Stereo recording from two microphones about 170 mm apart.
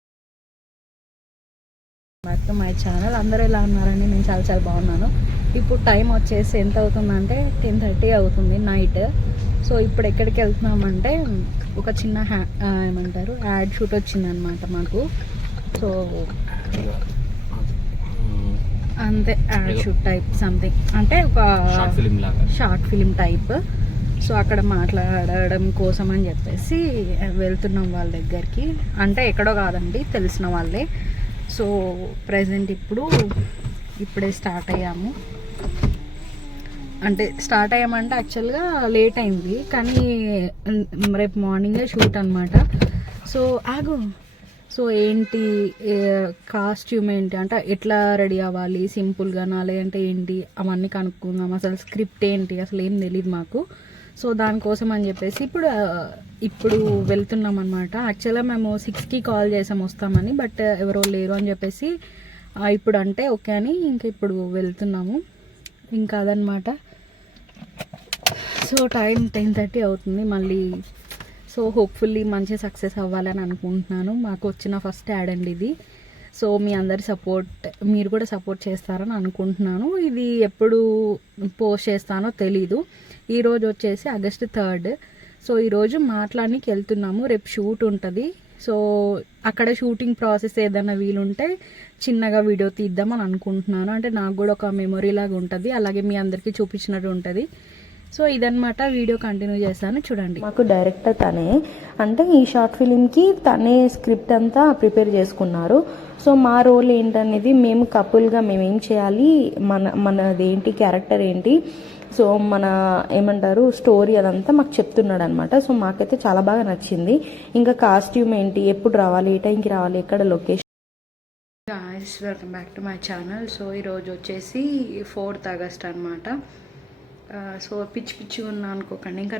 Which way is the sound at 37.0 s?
20° right (ahead or behind).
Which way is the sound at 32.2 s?
15° right (ahead or behind).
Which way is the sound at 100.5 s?
15° left (ahead or behind).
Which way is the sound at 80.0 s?
15° right (ahead or behind).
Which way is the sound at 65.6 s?
20° right (ahead or behind).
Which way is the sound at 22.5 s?
15° right (ahead or behind).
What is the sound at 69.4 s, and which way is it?
Speech, 15° right (ahead or behind).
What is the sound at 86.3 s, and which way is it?
Speech, 20° right (ahead or behind).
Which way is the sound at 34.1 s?
15° right (ahead or behind).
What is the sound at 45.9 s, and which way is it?
Speech, 15° right (ahead or behind).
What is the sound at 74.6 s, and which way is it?
Speech, 15° right (ahead or behind).